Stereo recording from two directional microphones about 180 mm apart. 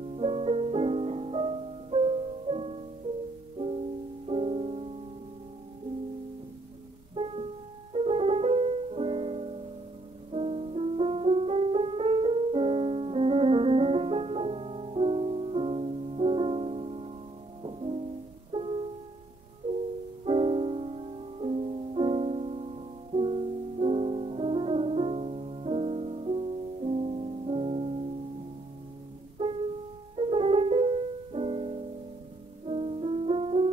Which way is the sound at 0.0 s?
35° right (ahead or behind).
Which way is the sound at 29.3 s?
30° right (ahead or behind).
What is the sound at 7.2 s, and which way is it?
Music, 30° right (ahead or behind).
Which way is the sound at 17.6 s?
30° right (ahead or behind).